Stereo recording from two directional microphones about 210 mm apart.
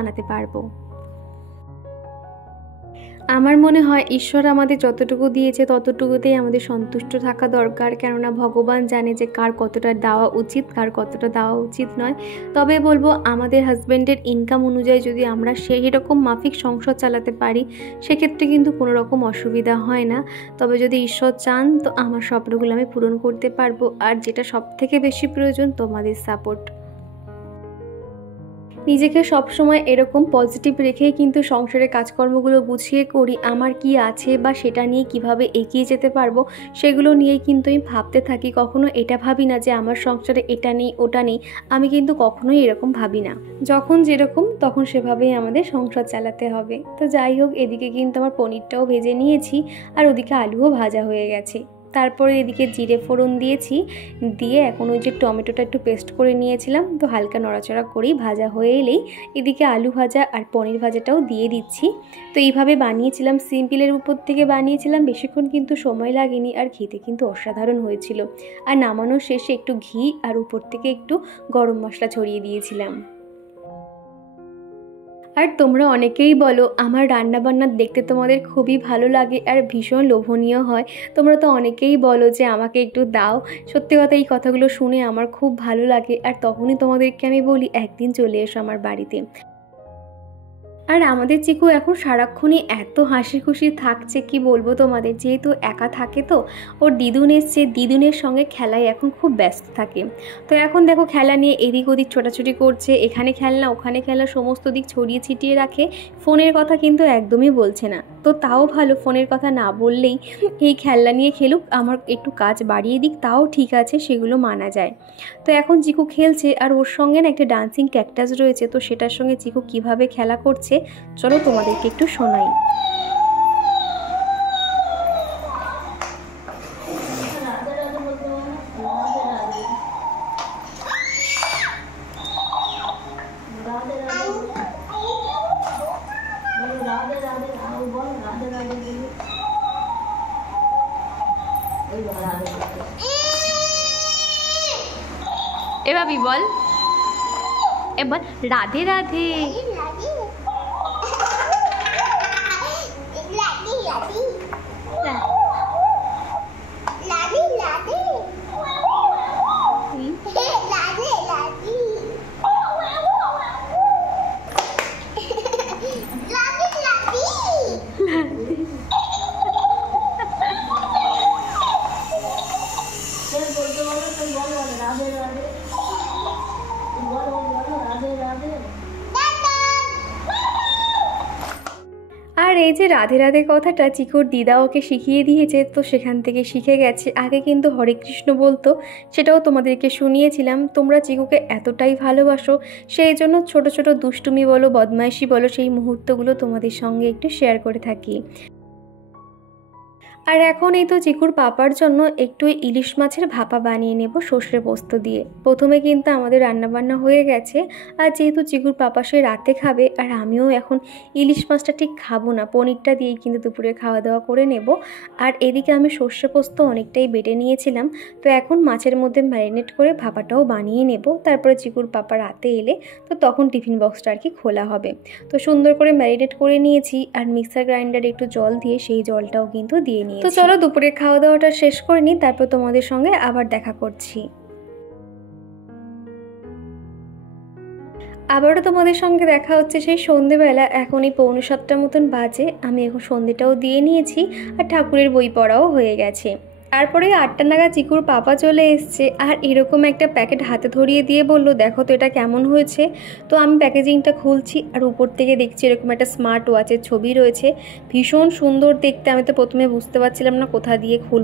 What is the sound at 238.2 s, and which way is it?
A woman's voice, 40° right (ahead or behind).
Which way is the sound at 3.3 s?
40° right (ahead or behind).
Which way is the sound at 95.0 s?
50° right (ahead or behind).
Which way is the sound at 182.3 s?
45° right (ahead or behind).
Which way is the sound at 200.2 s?
40° right (ahead or behind).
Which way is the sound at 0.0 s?
45° right (ahead or behind).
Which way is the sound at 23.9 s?
45° right (ahead or behind).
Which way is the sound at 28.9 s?
40° right (ahead or behind).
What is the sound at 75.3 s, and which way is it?
A woman's voice, 45° right (ahead or behind).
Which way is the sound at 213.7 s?
45° right (ahead or behind).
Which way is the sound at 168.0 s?
Centre (ahead or behind).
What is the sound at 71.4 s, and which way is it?
Speech, 35° right (ahead or behind).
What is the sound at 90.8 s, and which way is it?
A woman's voice, 50° right (ahead or behind).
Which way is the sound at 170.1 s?
5° left (ahead or behind).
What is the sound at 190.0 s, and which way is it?
Speech, 45° right (ahead or behind).